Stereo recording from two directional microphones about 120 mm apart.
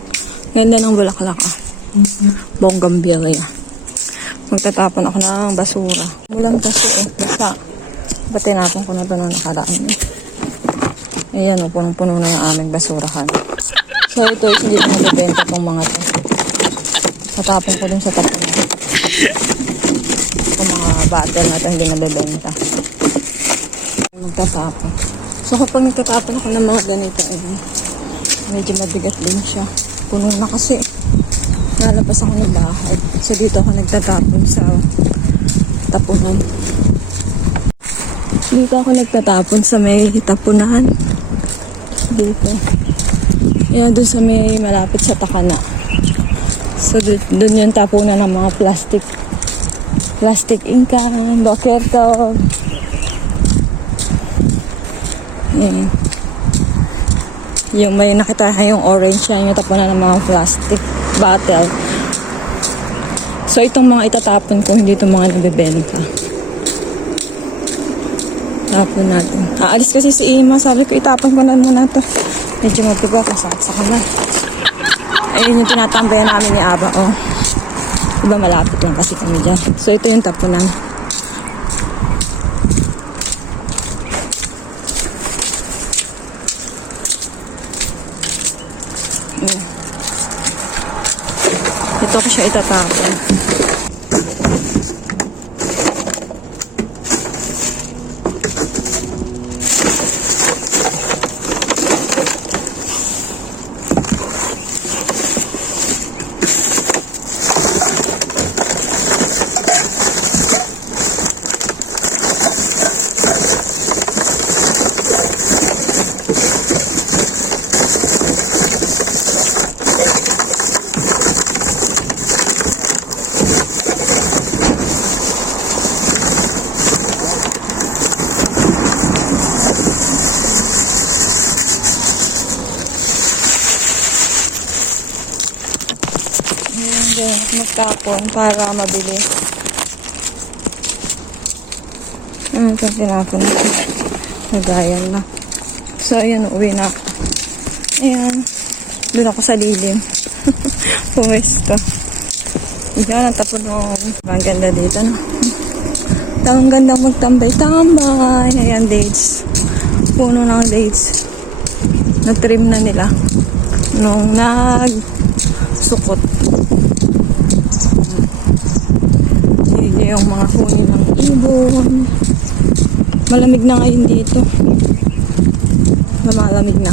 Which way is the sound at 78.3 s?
40° left (ahead or behind).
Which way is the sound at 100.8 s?
15° left (ahead or behind).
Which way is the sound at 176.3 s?
35° left (ahead or behind).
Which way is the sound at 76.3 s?
25° left (ahead or behind).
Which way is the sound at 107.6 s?
25° left (ahead or behind).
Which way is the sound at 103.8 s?
25° right (ahead or behind).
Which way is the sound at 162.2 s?
20° left (ahead or behind).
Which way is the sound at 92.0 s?
5° left (ahead or behind).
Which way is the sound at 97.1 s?
25° left (ahead or behind).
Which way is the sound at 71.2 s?
25° left (ahead or behind).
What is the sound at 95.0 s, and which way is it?
Printer, 25° left (ahead or behind).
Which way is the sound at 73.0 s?
30° left (ahead or behind).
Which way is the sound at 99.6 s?
Centre (ahead or behind).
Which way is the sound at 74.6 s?
Centre (ahead or behind).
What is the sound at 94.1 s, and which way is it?
Rain, 25° left (ahead or behind).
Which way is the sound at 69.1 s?
40° left (ahead or behind).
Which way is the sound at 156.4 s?
25° left (ahead or behind).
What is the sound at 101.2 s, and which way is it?
Crushing, 5° left (ahead or behind).